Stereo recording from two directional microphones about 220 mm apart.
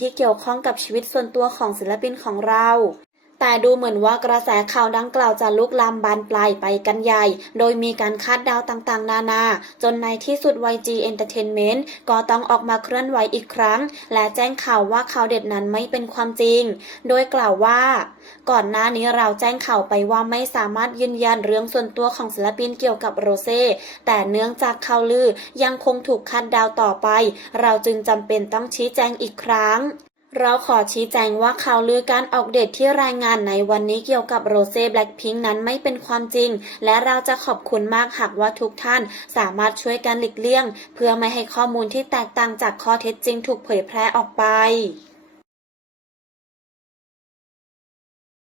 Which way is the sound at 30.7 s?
15° right (ahead or behind).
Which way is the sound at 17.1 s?
15° right (ahead or behind).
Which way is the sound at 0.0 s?
10° right (ahead or behind).